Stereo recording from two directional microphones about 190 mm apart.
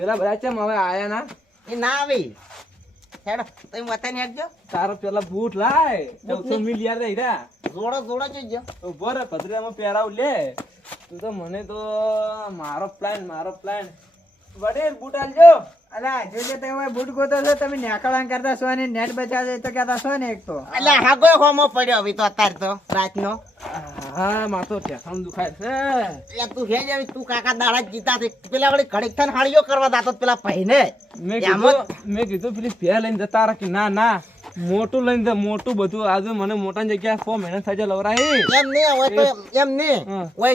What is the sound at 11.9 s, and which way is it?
A man's voice, 20° left (ahead or behind).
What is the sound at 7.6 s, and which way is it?
Speech, 10° left (ahead or behind).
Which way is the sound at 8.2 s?
25° left (ahead or behind).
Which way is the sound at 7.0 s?
35° left (ahead or behind).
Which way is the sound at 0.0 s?
5° right (ahead or behind).